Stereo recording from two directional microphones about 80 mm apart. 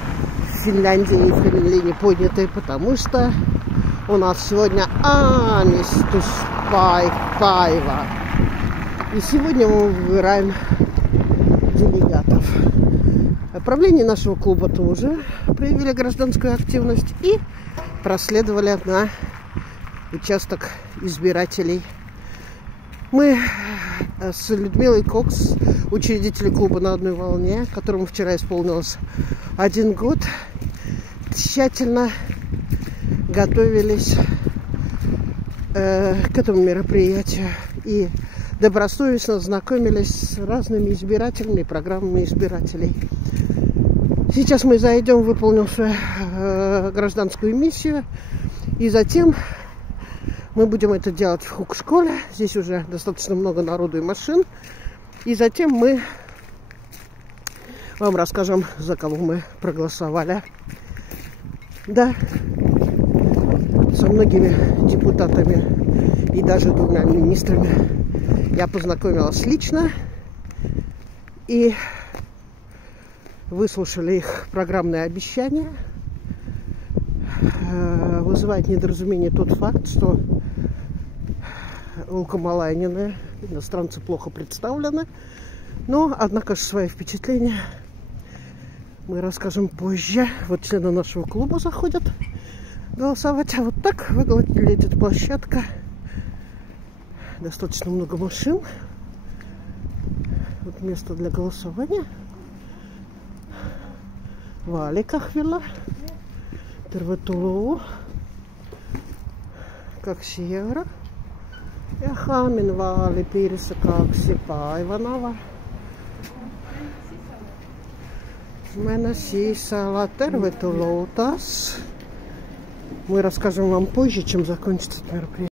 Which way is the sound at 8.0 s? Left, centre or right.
Centre.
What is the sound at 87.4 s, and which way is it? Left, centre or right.
Speech, right.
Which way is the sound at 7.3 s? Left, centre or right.
Centre.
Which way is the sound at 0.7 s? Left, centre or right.
Right.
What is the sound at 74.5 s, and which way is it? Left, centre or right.
Speech, centre.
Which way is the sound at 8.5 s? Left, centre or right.
Centre.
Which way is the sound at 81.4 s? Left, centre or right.
Right.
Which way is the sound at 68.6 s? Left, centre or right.
Right.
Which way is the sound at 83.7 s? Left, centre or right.
Right.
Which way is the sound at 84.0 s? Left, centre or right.
Right.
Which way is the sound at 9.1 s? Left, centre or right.
Right.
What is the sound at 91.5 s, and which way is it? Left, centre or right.
Speech, right.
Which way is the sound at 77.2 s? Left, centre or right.
Right.